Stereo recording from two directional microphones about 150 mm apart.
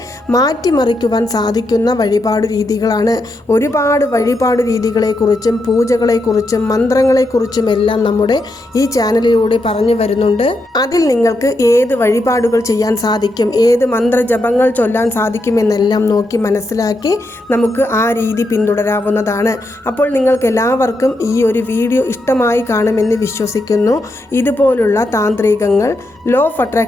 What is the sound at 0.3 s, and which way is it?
A woman's voice, 25° left (ahead or behind).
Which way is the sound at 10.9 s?
20° left (ahead or behind).